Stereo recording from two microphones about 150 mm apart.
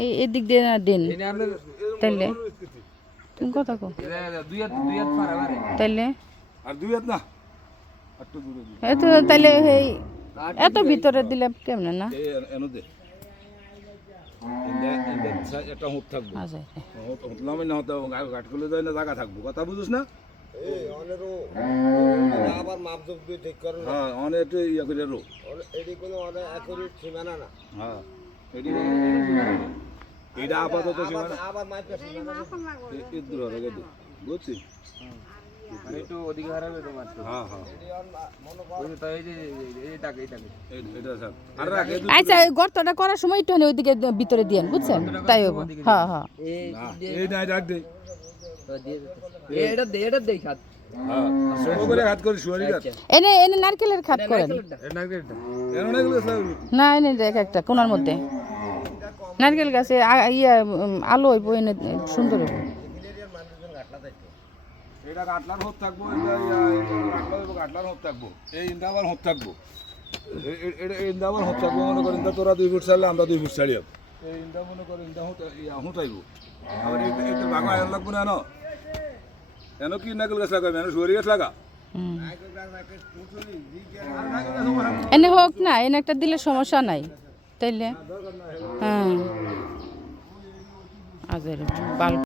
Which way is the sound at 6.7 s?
10° right (ahead or behind).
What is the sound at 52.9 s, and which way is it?
Speech, 25° left (ahead or behind).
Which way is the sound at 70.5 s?
Centre (ahead or behind).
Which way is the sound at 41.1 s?
5° left (ahead or behind).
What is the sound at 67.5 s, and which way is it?
Speech, 65° left (ahead or behind).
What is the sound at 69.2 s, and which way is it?
Speech, 65° left (ahead or behind).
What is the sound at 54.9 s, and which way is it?
Speech, centre (ahead or behind).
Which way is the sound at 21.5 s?
65° left (ahead or behind).